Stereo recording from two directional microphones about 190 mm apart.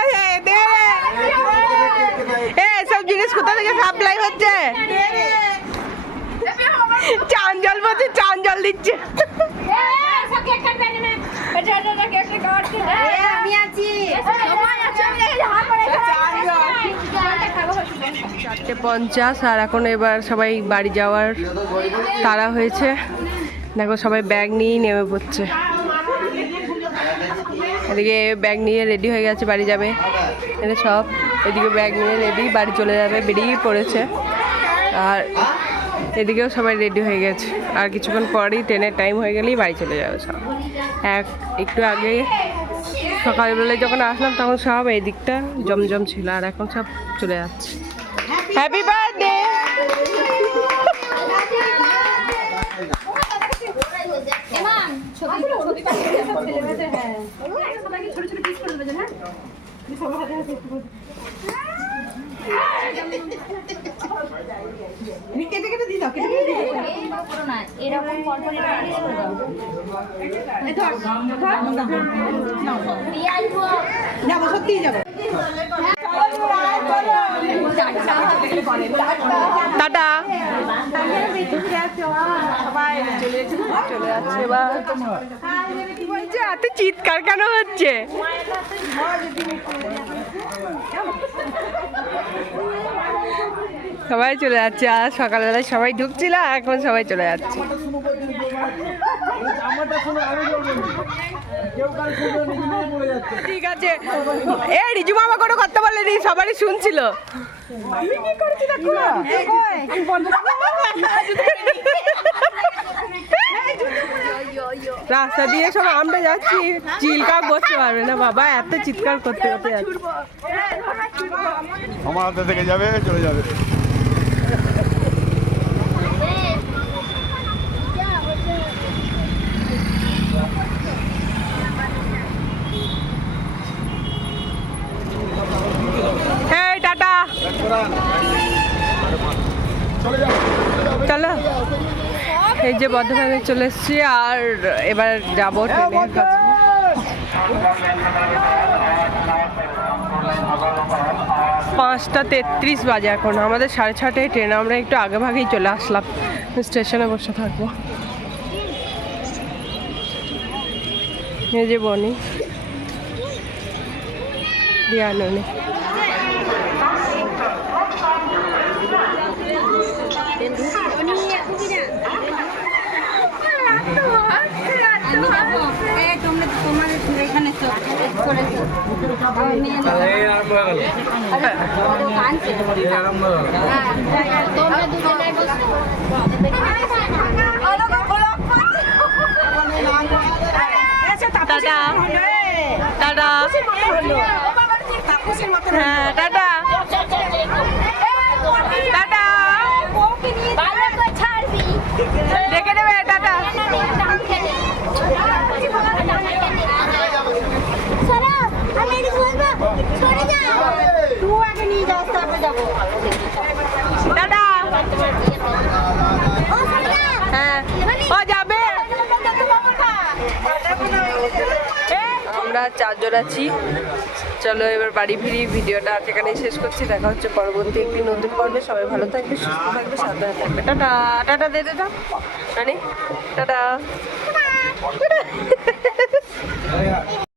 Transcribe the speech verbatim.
এসব জিনিস কোথা থেকে সাপ্লাই হচ্ছে? চান জল বলছে, চান জল দিচ্ছে। চারটে পঞ্চাশ আর এখন এবার সবাই বাড়ি যাওয়ার তাড়া হয়েছে। দেখো সবাই ব্যাগ নিয়েই নেমে পড়ছে। এদিকে ব্যাগ নিয়ে রেডি হয়ে গেছে, বাড়ি যাবে। এদিকে সব এদিকে ব্যাগ নিয়ে রেডি, বাড়ি চলে যাবে, বেরিয়েই পড়েছে। আর এদিকেও সবাই রেডি হয়ে গেছে। আর কিছুক্ষণ পরেই ট্রেনের টাইম হয়ে গেলেই বাড়ি চলে যাবে সব। এক একটু আগে সকালবেলায় যখন আসলাম তখন সব এই দিকটা জমজম ছিল, আর এখন সব চলে যাচ্ছে। Happy birthday. টাটা। চলে যাচ্ছে এবার। এত চিৎকার কেন হচ্ছে? সবাই চলে যাচ্ছে। আর সকালবেলায় সবাই ঢুকছিল, এখন সবাই চলে যাচ্ছে। ঠিক আছে। এ রিজু মামা কোনো কথা বলেনি, সবারই শুনছিল। রাস্তা দিয়ে সব আমরা যাচ্ছি, চিলকা বসতে পারবে না বাবা, এত চিৎকার করতে করতে যাচ্ছে। আমার হাতে থেকে যাবে, চলে যাবে। হ্যাঁ টাটা, চলো। এই যে বর্ধমানে চলে এসছি, আর এবার যাবো ট্রেনের কাছে। পাঁচটা তেত্রিশ বাজে এখন, আমাদের সাড়ে ছটায় ট্রেন। আমরা একটু আগে ভাগেই চলে আসলাম, স্টেশনে বসে থাকবো। এই যে বনি দিয়ানি টাটা টাটা হ্যাঁ টাটা টাটা দেখে নেবে টাটা। টাটা হ্যাঁ ও যাবে। আমরা চারজন আছি, চলো এবার বাড়ি ফিরি। ভিডিওটা সেখানেই শেষ করছি, দেখা হচ্ছে পরবর্তী একটি নতুন পর্বে। সবাই ভালো থাকবে, সুস্থ থাকবে, সাবধানে থাকবে। টাটা টাটা দে দে দাও রানি, টাটা।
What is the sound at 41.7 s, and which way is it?
Speech, centre (ahead or behind).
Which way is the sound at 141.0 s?
15° left (ahead or behind).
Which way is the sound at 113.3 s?
10° left (ahead or behind).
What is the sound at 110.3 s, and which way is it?
Speech, 50° right (ahead or behind).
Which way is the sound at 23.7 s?
Centre (ahead or behind).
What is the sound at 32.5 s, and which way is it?
A woman's voice, 5° right (ahead or behind).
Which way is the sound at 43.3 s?
5° right (ahead or behind).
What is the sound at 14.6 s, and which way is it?
Speech, 70° left (ahead or behind).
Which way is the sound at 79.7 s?
5° right (ahead or behind).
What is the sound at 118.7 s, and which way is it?
Speech, 20° right (ahead or behind).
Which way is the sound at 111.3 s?
5° right (ahead or behind).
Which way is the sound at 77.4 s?
70° left (ahead or behind).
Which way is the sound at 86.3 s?
10° left (ahead or behind).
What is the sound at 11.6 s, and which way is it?
Speech, 35° left (ahead or behind).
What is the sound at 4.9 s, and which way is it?
Baby cry, 55° right (ahead or behind).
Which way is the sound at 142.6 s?
5° left (ahead or behind).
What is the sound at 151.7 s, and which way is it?
Speech, 5° left (ahead or behind).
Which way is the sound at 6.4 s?
60° left (ahead or behind).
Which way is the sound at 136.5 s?
Centre (ahead or behind).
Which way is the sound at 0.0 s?
15° right (ahead or behind).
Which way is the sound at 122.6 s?
40° left (ahead or behind).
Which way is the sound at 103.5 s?
5° right (ahead or behind).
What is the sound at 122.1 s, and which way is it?
Speech, 20° left (ahead or behind).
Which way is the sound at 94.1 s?
Centre (ahead or behind).